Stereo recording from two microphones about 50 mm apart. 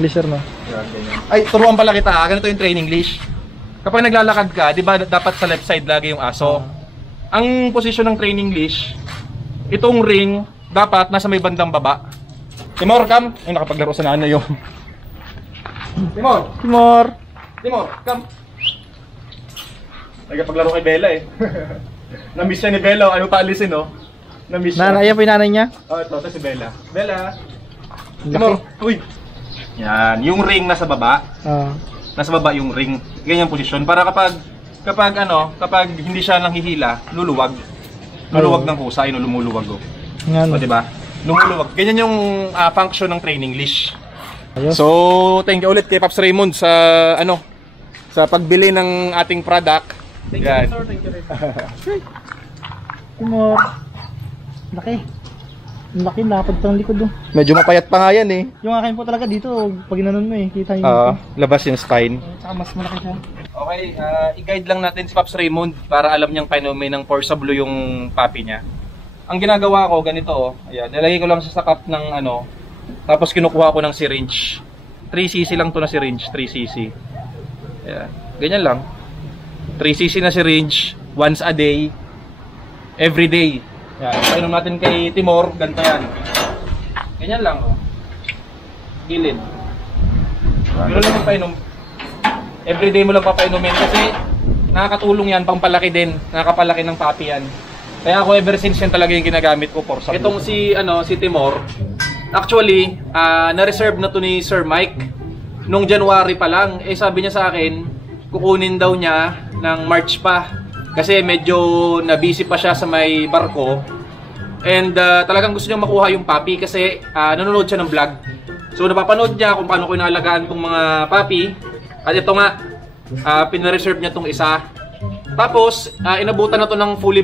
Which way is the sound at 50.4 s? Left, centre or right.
Centre.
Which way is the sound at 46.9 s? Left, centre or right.
Right.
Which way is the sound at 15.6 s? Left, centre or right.
Centre.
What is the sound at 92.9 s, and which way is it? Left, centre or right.
Speech, centre.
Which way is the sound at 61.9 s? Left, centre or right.
Centre.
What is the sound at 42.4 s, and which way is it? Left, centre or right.
Speech, right.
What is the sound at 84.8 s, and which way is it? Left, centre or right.
Speech, centre.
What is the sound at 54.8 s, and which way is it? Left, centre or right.
Speech, centre.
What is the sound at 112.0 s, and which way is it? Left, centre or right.
Speech, centre.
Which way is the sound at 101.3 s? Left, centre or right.
Centre.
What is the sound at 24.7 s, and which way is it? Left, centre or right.
Speech, centre.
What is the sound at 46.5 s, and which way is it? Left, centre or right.
Speech, centre.